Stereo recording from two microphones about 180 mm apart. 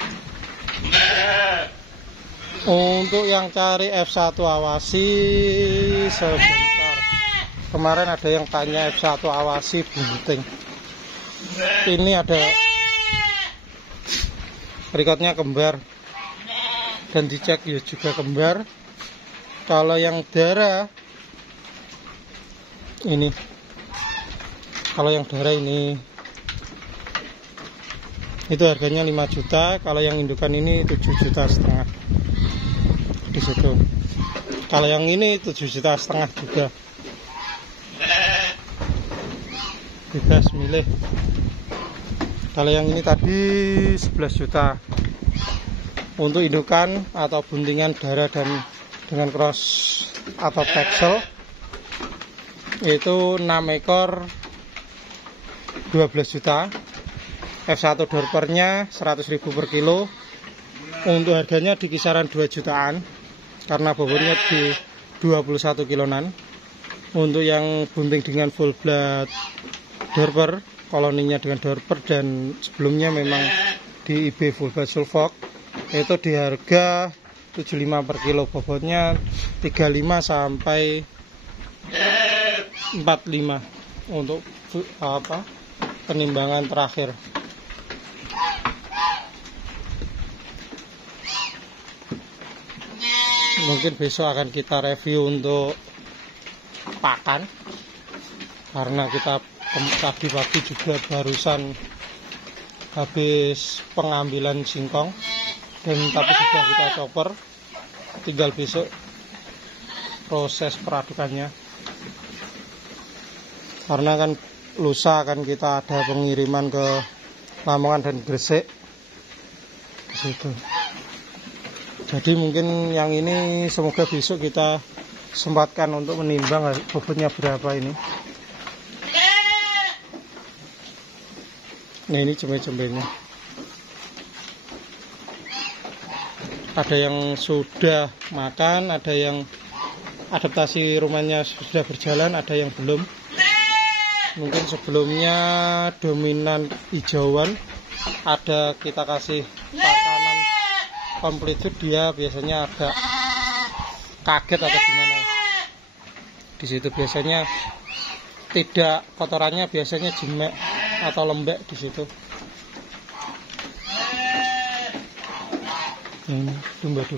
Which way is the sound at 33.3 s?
25° right (ahead or behind).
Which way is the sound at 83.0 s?
35° right (ahead or behind).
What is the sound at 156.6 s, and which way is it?
Speech, 25° right (ahead or behind).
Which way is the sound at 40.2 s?
30° right (ahead or behind).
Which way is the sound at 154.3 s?
20° right (ahead or behind).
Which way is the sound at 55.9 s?
20° right (ahead or behind).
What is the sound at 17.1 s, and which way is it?
Speech, 25° right (ahead or behind).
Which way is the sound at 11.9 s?
20° right (ahead or behind).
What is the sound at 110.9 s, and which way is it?
Speech, 20° right (ahead or behind).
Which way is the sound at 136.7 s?
25° right (ahead or behind).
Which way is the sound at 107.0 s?
25° right (ahead or behind).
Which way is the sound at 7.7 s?
15° right (ahead or behind).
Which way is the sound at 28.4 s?
30° right (ahead or behind).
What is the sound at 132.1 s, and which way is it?
Speech, 20° right (ahead or behind).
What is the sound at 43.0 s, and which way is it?
Speech, 10° right (ahead or behind).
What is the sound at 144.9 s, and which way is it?
Speech, 25° right (ahead or behind).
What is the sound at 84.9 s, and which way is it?
Speech, 25° right (ahead or behind).